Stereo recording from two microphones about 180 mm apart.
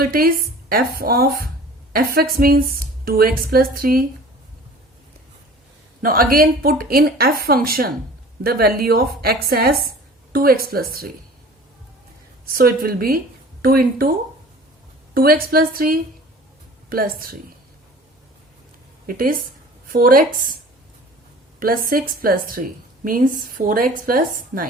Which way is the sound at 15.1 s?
55° right (ahead or behind).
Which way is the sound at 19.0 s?
50° right (ahead or behind).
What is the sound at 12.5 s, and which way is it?
A woman's voice, 55° right (ahead or behind).